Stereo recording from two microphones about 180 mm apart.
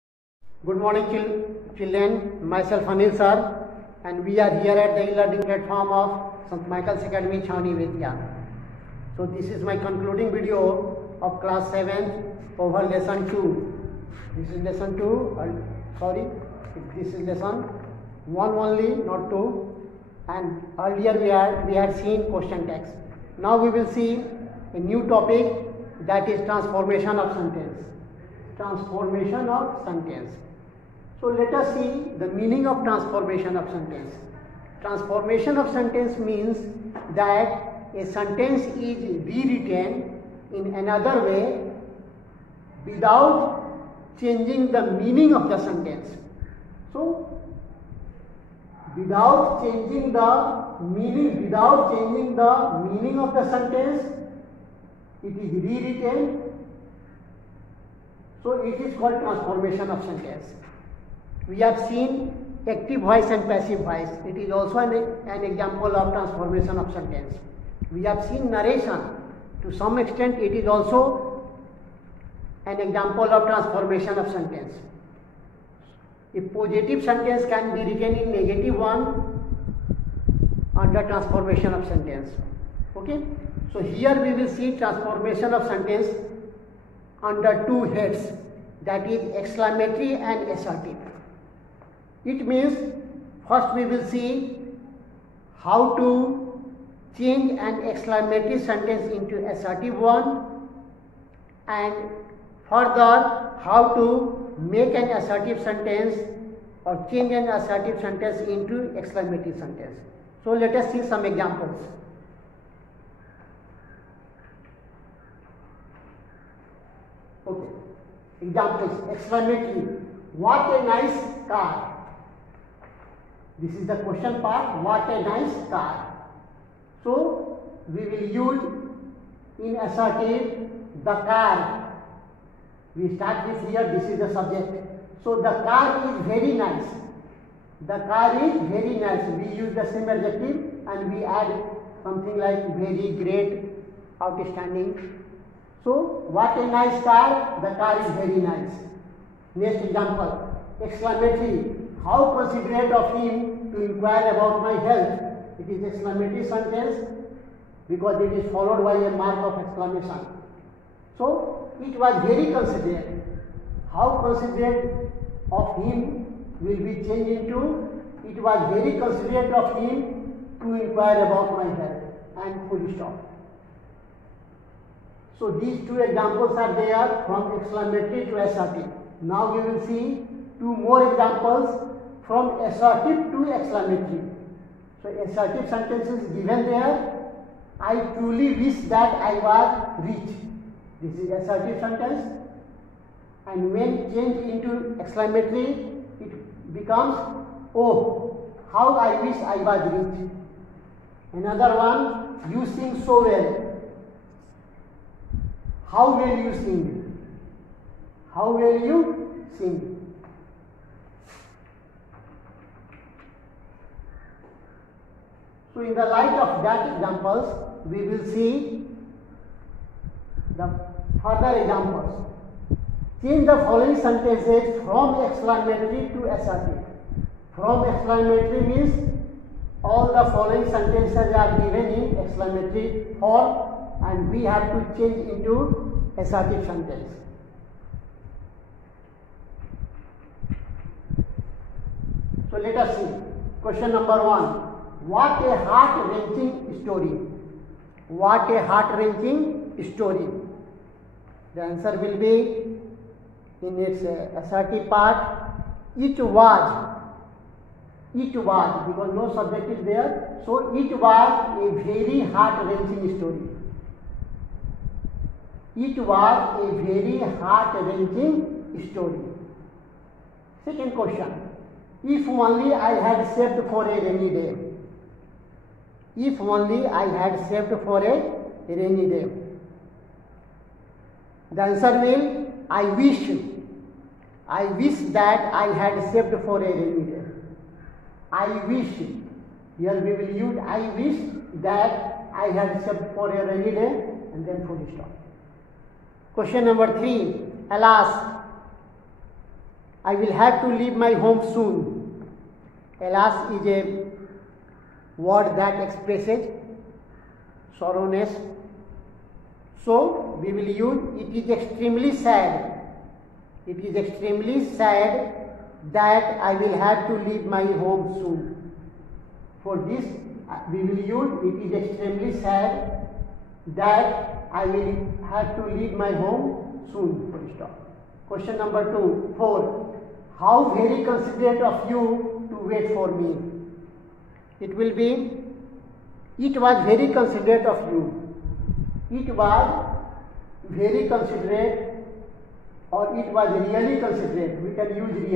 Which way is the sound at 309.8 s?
5° right (ahead or behind).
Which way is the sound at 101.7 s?
Centre (ahead or behind).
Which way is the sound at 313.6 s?
10° right (ahead or behind).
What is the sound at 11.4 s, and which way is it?
A man's voice, 5° left (ahead or behind).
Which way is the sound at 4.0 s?
Centre (ahead or behind).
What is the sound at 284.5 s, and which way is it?
A woman's voice, 5° right (ahead or behind).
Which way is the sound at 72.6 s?
Centre (ahead or behind).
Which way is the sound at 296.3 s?
10° right (ahead or behind).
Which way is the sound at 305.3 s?
20° right (ahead or behind).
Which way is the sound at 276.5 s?
10° right (ahead or behind).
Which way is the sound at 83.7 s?
Centre (ahead or behind).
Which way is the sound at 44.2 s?
5° right (ahead or behind).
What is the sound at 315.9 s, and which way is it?
A man's voice, 15° right (ahead or behind).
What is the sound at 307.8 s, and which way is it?
A man's voice, 5° left (ahead or behind).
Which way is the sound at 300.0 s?
15° right (ahead or behind).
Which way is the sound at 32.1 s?
10° right (ahead or behind).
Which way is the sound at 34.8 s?
Centre (ahead or behind).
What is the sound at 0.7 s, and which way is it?
A man's voice, centre (ahead or behind).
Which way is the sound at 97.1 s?
Centre (ahead or behind).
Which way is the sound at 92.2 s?
10° right (ahead or behind).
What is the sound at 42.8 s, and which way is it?
A woman's voice, 15° right (ahead or behind).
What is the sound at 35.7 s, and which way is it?
A woman's voice, 10° right (ahead or behind).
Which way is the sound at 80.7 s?
5° right (ahead or behind).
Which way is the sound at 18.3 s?
Centre (ahead or behind).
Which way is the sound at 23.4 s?
Centre (ahead or behind).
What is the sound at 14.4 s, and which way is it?
A man's voice, centre (ahead or behind).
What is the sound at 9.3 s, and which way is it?
A man's voice, 5° left (ahead or behind).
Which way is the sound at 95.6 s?
Centre (ahead or behind).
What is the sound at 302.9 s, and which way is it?
A man's voice, 5° right (ahead or behind).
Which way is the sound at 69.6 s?
Centre (ahead or behind).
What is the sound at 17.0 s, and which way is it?
A man's voice, centre (ahead or behind).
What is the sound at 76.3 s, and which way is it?
A woman's voice, centre (ahead or behind).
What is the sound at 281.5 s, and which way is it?
A woman's voice, 15° right (ahead or behind).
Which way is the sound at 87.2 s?
Centre (ahead or behind).